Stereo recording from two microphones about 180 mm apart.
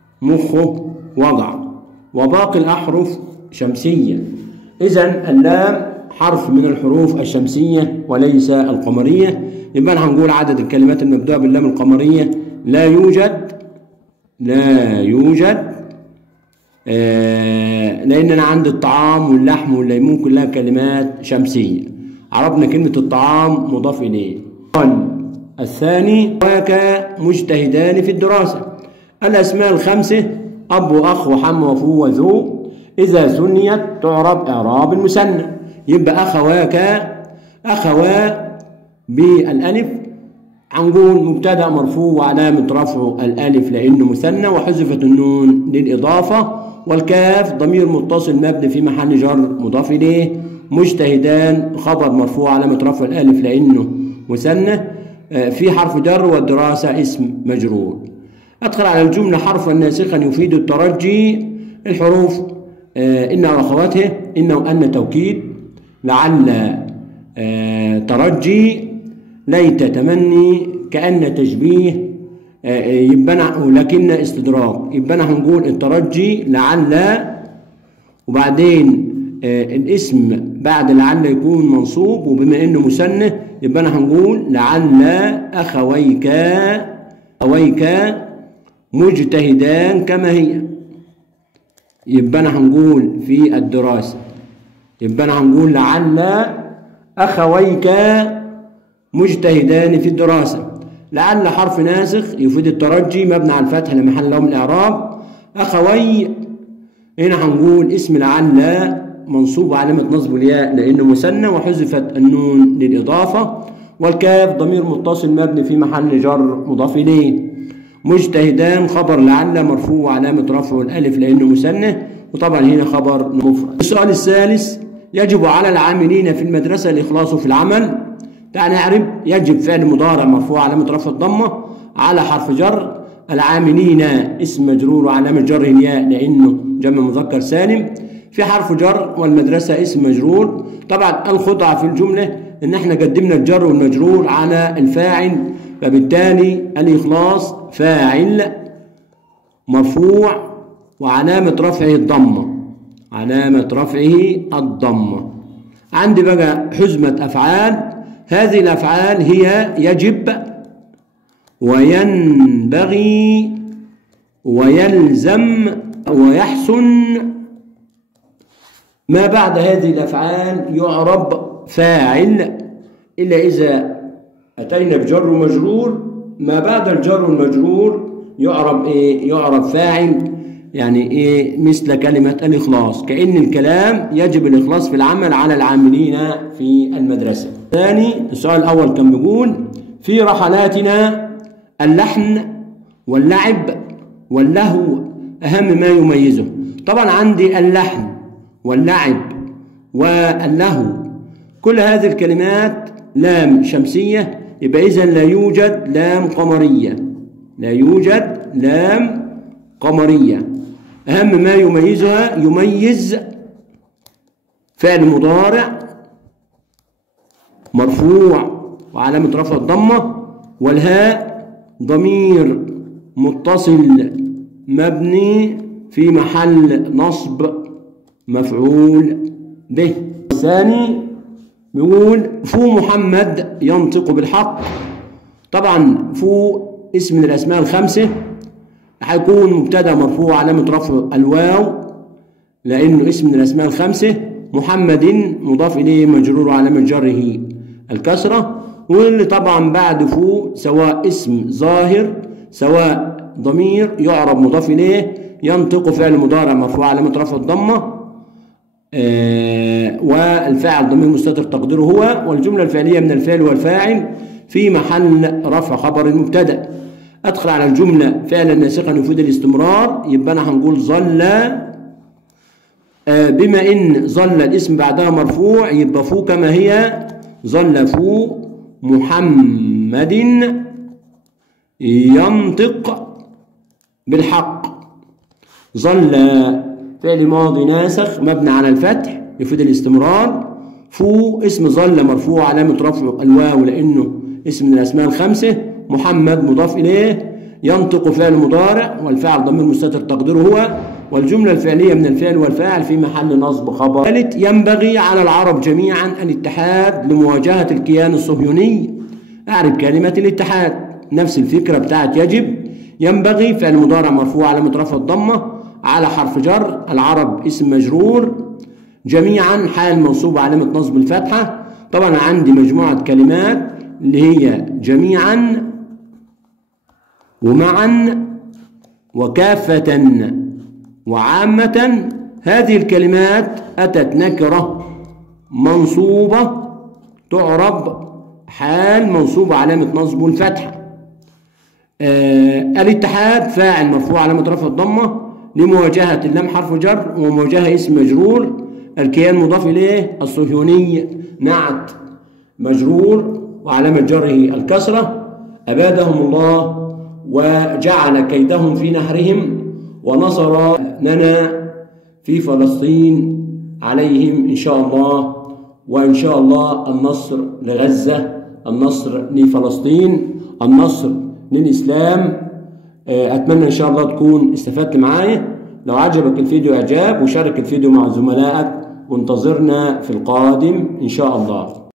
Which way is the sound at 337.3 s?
65° right (ahead or behind).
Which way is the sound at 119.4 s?
55° right (ahead or behind).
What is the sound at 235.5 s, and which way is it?
A man's voice, 50° right (ahead or behind).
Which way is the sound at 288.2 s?
55° right (ahead or behind).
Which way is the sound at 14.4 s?
60° right (ahead or behind).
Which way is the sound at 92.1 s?
60° right (ahead or behind).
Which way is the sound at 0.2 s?
60° right (ahead or behind).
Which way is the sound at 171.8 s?
60° right (ahead or behind).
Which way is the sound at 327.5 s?
60° right (ahead or behind).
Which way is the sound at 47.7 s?
45° right (ahead or behind).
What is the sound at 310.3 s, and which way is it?
A man's voice, 60° right (ahead or behind).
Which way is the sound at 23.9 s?
35° right (ahead or behind).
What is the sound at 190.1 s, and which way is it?
A man's voice, 30° right (ahead or behind).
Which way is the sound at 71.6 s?
40° right (ahead or behind).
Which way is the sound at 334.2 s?
60° right (ahead or behind).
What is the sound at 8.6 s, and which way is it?
Speech, 50° right (ahead or behind).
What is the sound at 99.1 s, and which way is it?
A man's voice, 60° right (ahead or behind).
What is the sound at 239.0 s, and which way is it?
A man's voice, 55° right (ahead or behind).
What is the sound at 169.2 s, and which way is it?
A man's voice, 40° right (ahead or behind).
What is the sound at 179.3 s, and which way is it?
A man's voice, 50° right (ahead or behind).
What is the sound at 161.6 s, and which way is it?
A man's voice, 55° right (ahead or behind).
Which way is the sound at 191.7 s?
55° right (ahead or behind).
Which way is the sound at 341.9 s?
60° right (ahead or behind).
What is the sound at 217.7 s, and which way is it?
A man's voice, 50° right (ahead or behind).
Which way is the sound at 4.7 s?
25° right (ahead or behind).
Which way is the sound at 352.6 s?
45° right (ahead or behind).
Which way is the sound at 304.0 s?
55° right (ahead or behind).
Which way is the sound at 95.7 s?
45° right (ahead or behind).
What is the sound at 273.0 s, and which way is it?
A man's voice, 60° right (ahead or behind).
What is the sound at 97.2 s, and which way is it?
A man's voice, 10° right (ahead or behind).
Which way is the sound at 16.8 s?
55° right (ahead or behind).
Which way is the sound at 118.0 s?
50° right (ahead or behind).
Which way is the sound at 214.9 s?
55° right (ahead or behind).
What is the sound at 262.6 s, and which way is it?
A man's voice, 45° right (ahead or behind).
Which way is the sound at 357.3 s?
50° right (ahead or behind).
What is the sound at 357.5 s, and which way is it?
A man's voice, 45° right (ahead or behind).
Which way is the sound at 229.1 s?
60° right (ahead or behind).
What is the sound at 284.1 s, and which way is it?
A man's voice, 60° right (ahead or behind).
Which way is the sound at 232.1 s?
45° right (ahead or behind).